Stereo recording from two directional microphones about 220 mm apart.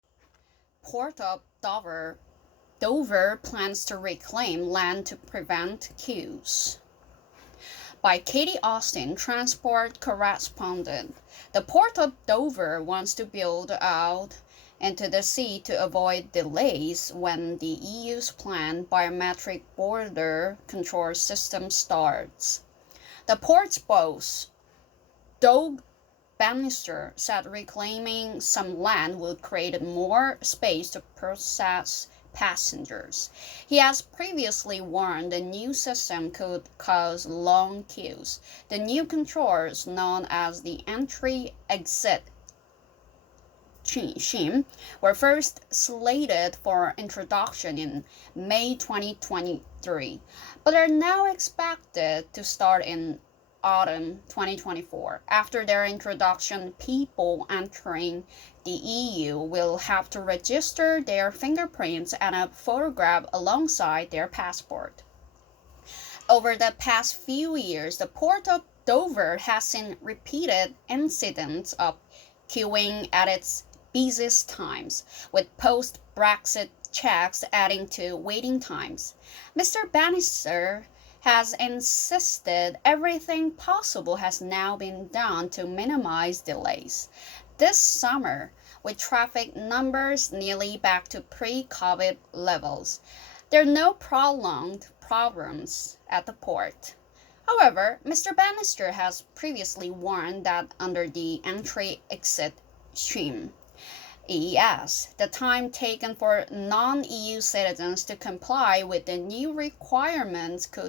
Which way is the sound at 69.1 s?
10° right (ahead or behind).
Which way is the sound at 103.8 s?
10° right (ahead or behind).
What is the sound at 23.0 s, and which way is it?
Speech, 10° right (ahead or behind).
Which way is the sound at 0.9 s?
10° right (ahead or behind).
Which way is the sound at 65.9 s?
10° right (ahead or behind).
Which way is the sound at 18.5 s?
5° right (ahead or behind).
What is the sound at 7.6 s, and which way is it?
A woman's voice, 10° right (ahead or behind).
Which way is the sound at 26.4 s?
10° right (ahead or behind).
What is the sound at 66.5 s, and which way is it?
Speech, 10° right (ahead or behind).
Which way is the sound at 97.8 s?
10° right (ahead or behind).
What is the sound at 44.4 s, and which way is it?
Speech, 10° right (ahead or behind).